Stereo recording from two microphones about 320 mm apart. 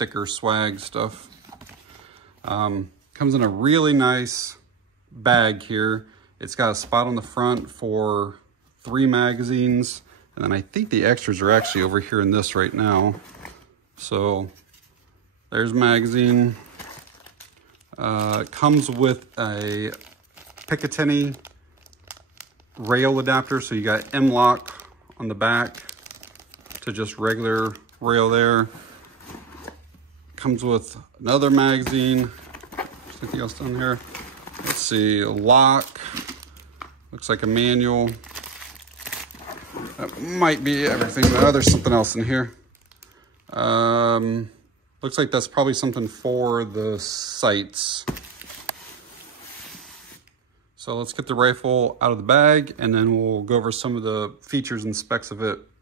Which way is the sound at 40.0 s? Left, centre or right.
Centre.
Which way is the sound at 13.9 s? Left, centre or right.
Right.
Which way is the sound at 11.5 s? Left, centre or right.
Right.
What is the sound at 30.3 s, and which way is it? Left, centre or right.
Speech, right.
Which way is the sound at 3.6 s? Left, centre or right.
Centre.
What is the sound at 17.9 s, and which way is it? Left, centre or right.
Speech, right.